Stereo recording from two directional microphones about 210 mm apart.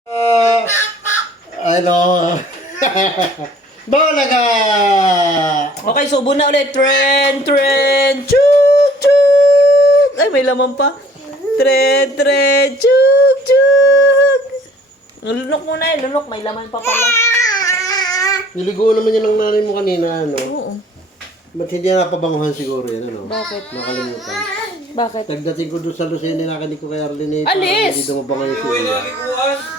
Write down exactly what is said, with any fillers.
Uh, ano? Balaga! Okay, subo na ulit. Tren, tren, chuk, chuk. Ay, may laman pa. Tren, tren, chuk, chuk. Lunok muna eh, lunok. May laman pa pala. Niligo naman yan ng nanay mo kanina, ano? Oo. Ba't hindi na napabanguhan siguro yan, ano? Bakit? Nakalimutan. Bakit? Tagdating ko doon sa Lucena, nakanig ko kay Arlene. Alis! Hindi doon mabangan yung siguro.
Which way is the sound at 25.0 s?
25° left (ahead or behind).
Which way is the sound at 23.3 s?
5° left (ahead or behind).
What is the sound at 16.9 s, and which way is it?
Babbling, 10° left (ahead or behind).